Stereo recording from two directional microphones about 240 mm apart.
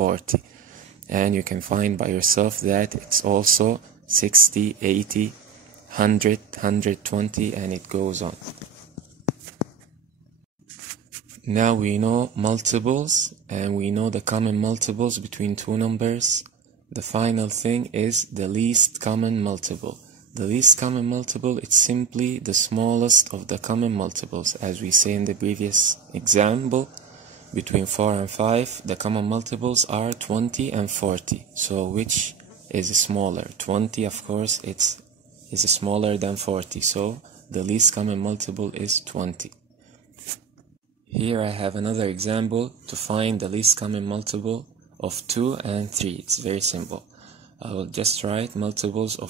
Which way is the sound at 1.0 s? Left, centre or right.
Right.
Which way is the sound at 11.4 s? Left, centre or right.
Right.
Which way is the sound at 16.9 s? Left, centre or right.
Right.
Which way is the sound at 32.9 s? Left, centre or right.
Right.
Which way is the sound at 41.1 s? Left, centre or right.
Right.